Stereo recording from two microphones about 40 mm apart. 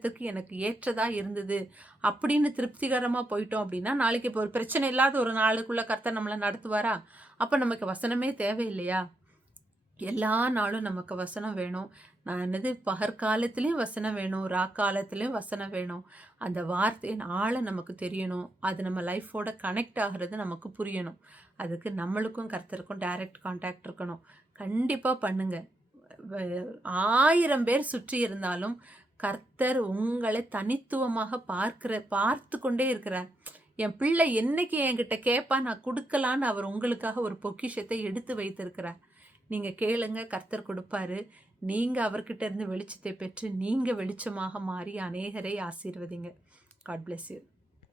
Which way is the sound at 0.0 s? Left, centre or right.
Right.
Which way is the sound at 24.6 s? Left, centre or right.
Right.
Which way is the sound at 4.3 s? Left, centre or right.
Right.